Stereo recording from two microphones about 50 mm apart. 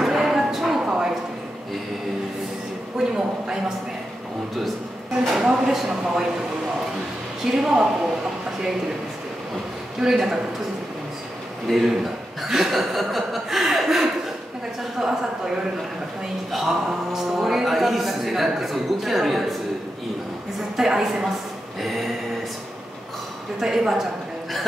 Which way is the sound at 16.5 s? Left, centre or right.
Centre.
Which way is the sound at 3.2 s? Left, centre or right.
Centre.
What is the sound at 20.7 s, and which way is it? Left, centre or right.
A woman's voice, centre.